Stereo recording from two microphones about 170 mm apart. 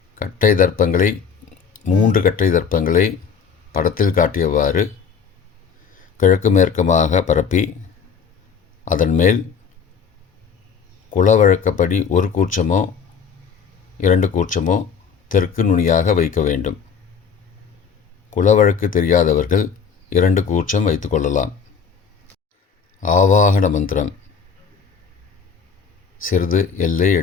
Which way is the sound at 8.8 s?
50° left (ahead or behind).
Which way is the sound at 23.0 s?
50° left (ahead or behind).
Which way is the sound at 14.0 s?
50° left (ahead or behind).